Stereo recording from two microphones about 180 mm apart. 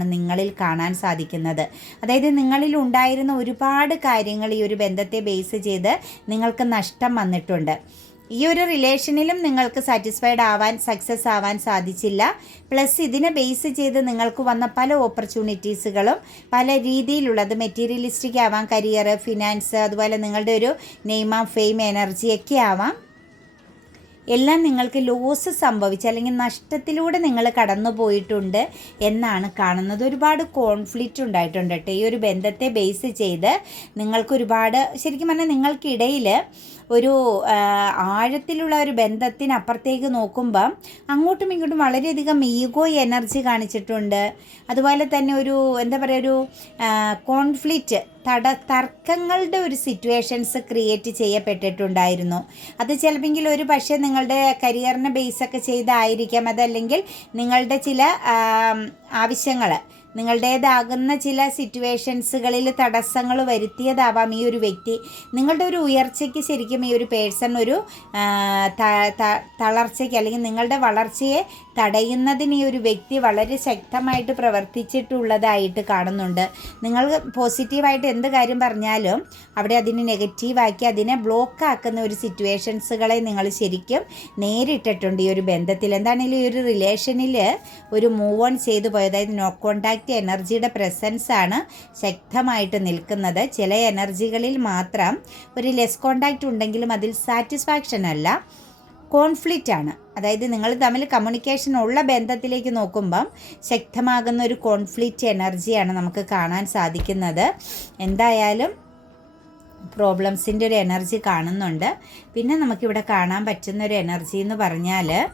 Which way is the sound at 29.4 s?
50° left (ahead or behind).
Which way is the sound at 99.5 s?
15° left (ahead or behind).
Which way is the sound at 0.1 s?
15° left (ahead or behind).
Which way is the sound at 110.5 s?
15° left (ahead or behind).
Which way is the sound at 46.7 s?
10° left (ahead or behind).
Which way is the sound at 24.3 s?
15° left (ahead or behind).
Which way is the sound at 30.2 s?
15° left (ahead or behind).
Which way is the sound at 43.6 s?
Centre (ahead or behind).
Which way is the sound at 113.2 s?
15° left (ahead or behind).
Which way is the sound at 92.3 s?
15° left (ahead or behind).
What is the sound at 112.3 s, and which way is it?
Speech, 55° left (ahead or behind).